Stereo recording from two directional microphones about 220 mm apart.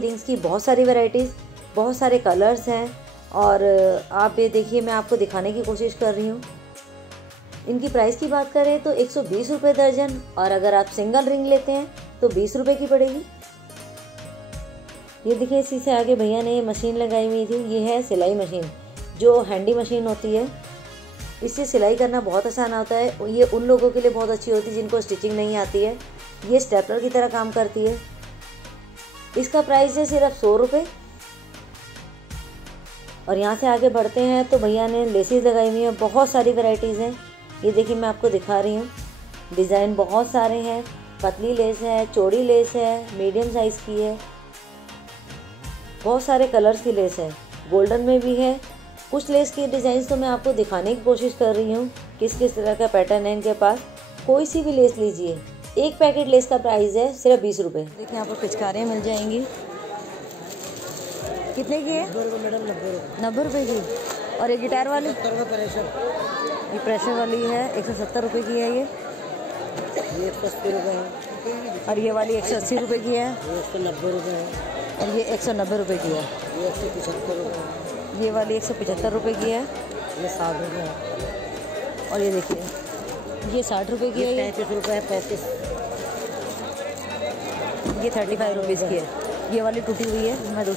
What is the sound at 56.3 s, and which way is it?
A woman's voice, 5° right (ahead or behind).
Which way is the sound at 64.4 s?
10° left (ahead or behind).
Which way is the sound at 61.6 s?
10° left (ahead or behind).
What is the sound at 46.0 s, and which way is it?
A woman's voice, centre (ahead or behind).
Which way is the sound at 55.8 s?
25° right (ahead or behind).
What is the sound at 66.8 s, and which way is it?
Speech, 10° left (ahead or behind).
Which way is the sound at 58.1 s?
15° left (ahead or behind).